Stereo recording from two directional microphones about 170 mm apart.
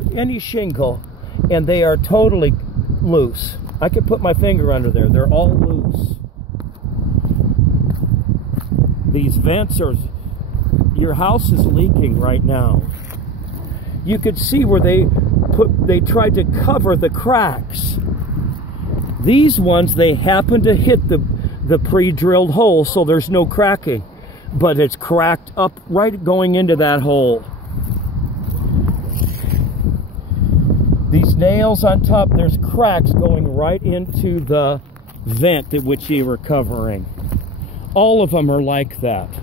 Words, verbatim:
any shingle, and they are totally loose. I could put my finger under there. They're all loose. These vents are, your house is leaking right now. You could see where they put, they tried to cover the cracks. These ones, they happen to hit the, the pre-drilled hole, so there's no cracking. But it's cracked up right going into that hole. These nails on top, there's cracks going right into the vent at which you were covering. All of them are like that.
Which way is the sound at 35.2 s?
35° left (ahead or behind).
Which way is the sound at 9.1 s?
40° left (ahead or behind).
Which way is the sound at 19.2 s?
30° left (ahead or behind).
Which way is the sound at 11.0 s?
30° left (ahead or behind).